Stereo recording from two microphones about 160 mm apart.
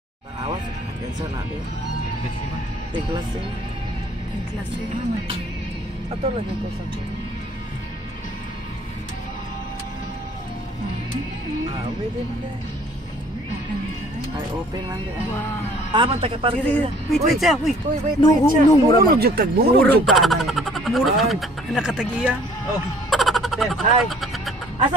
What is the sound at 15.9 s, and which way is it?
A man's voice, 35° right (ahead or behind).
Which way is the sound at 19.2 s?
80° right.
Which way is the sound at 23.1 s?
Centre (ahead or behind).